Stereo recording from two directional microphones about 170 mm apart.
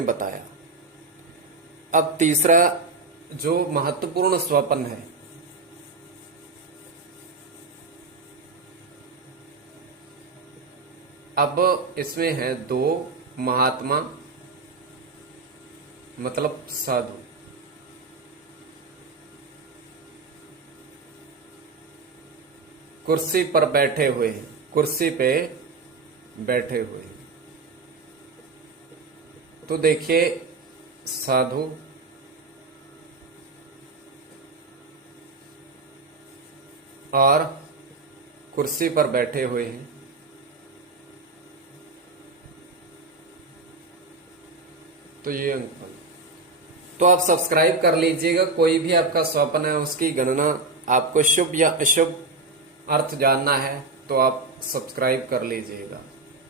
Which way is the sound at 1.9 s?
45° right (ahead or behind).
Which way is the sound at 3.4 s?
60° right (ahead or behind).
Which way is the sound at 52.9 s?
60° right (ahead or behind).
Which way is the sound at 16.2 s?
60° right (ahead or behind).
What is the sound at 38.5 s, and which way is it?
Speech, 60° right (ahead or behind).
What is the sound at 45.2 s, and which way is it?
Speech, 55° right (ahead or behind).